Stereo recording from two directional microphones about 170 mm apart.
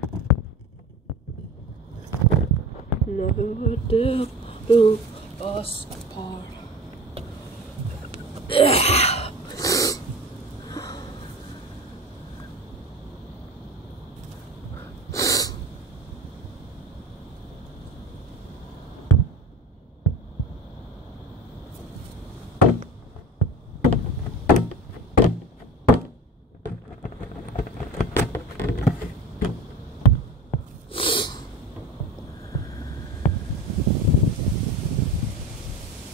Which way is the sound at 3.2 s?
45° left (ahead or behind).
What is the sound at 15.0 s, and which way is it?
Gasp, 20° left (ahead or behind).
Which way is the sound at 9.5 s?
20° left (ahead or behind).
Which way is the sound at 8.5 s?
35° left (ahead or behind).